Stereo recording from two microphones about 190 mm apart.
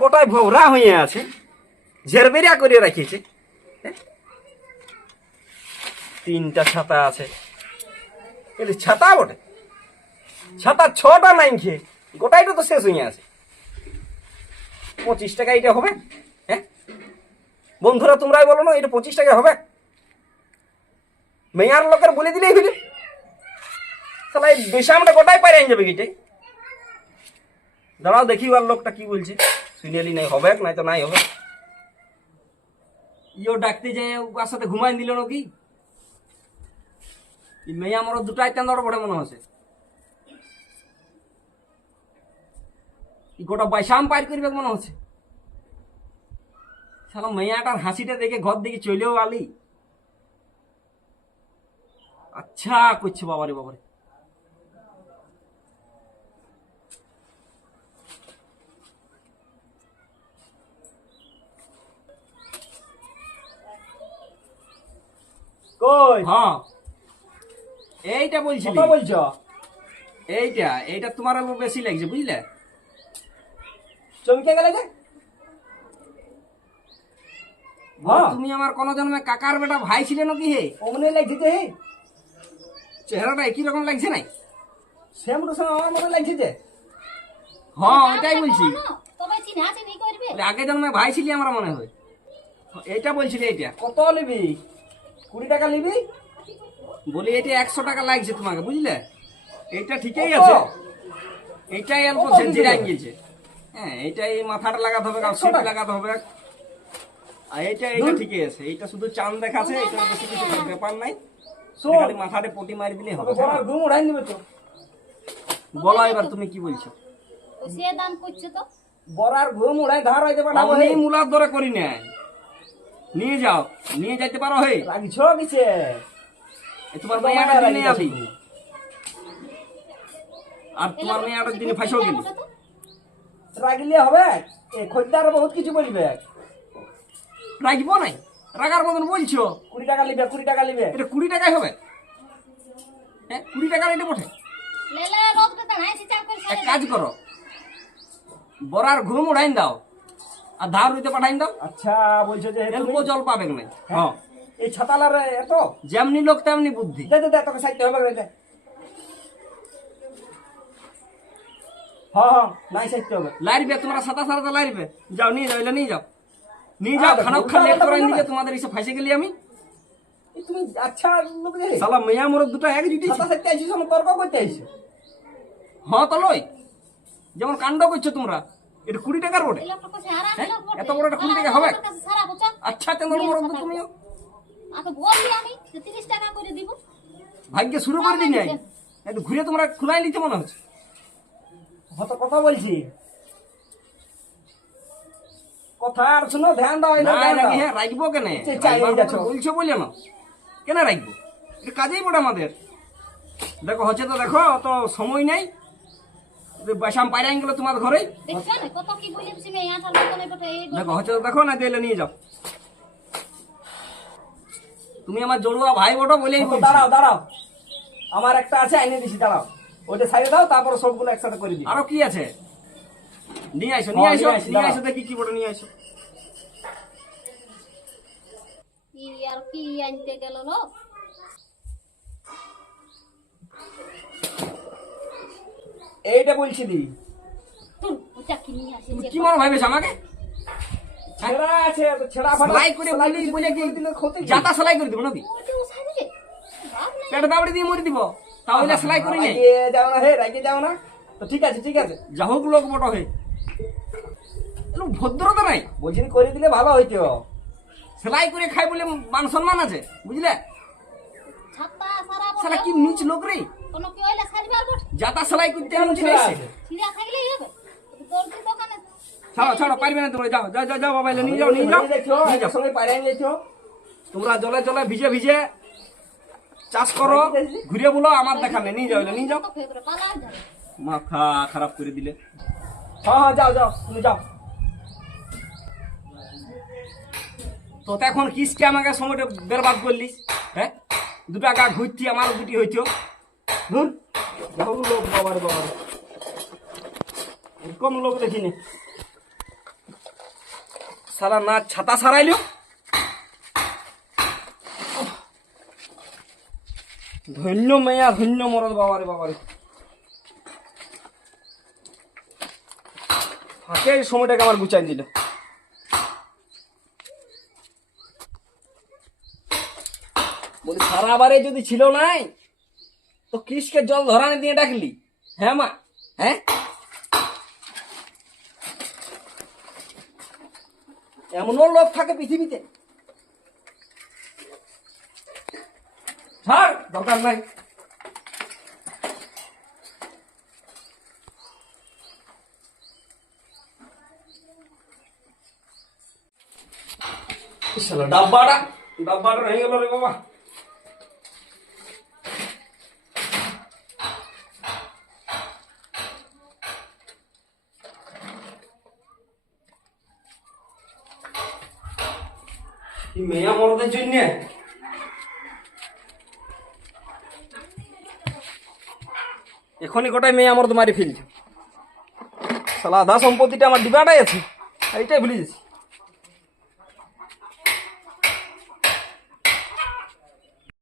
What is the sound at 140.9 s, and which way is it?
A man's voice, centre (ahead or behind).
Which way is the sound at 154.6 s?
25° left (ahead or behind).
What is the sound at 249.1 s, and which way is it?
A woman's voice, 25° left (ahead or behind).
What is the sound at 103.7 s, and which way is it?
Speech, centre (ahead or behind).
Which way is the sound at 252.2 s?
5° right (ahead or behind).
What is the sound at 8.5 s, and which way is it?
A man's voice, 20° left (ahead or behind).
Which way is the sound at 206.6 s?
Centre (ahead or behind).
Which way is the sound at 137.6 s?
5° right (ahead or behind).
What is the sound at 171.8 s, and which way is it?
A man's voice, 10° right (ahead or behind).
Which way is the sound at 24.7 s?
20° left (ahead or behind).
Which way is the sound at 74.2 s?
25° left (ahead or behind).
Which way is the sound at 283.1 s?
25° left (ahead or behind).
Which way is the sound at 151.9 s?
25° left (ahead or behind).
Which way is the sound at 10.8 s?
10° left (ahead or behind).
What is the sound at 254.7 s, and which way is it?
A man's voice, 5° right (ahead or behind).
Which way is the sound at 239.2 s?
5° right (ahead or behind).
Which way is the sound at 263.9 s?
35° left (ahead or behind).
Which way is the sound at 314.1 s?
Centre (ahead or behind).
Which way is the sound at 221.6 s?
5° right (ahead or behind).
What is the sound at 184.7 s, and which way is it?
Speech, 30° left (ahead or behind).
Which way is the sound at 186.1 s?
30° left (ahead or behind).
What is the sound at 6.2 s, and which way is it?
A man's voice, 10° left (ahead or behind).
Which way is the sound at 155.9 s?
Centre (ahead or behind).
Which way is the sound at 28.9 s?
15° left (ahead or behind).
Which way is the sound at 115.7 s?
40° left (ahead or behind).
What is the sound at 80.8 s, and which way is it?
Speech, 25° left (ahead or behind).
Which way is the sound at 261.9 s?
30° left (ahead or behind).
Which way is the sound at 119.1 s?
25° left (ahead or behind).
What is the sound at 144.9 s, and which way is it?
A woman's voice, 30° left (ahead or behind).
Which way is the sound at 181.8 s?
30° left (ahead or behind).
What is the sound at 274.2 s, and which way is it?
A man's voice, 10° right (ahead or behind).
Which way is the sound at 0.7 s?
5° left (ahead or behind).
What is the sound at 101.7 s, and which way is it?
Speech, 5° right (ahead or behind).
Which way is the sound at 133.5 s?
25° left (ahead or behind).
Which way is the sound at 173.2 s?
25° left (ahead or behind).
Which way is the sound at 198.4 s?
25° left (ahead or behind).